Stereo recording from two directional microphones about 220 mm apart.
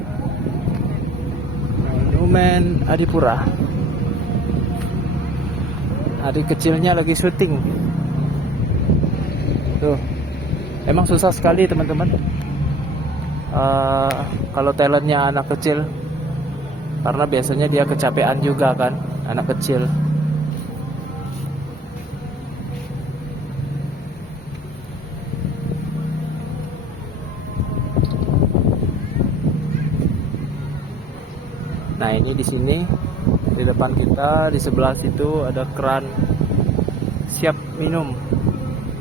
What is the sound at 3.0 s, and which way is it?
A man's voice, 10° right (ahead or behind).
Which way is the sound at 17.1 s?
15° right (ahead or behind).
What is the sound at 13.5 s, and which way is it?
A man's voice, 15° right (ahead or behind).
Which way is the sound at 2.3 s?
35° right (ahead or behind).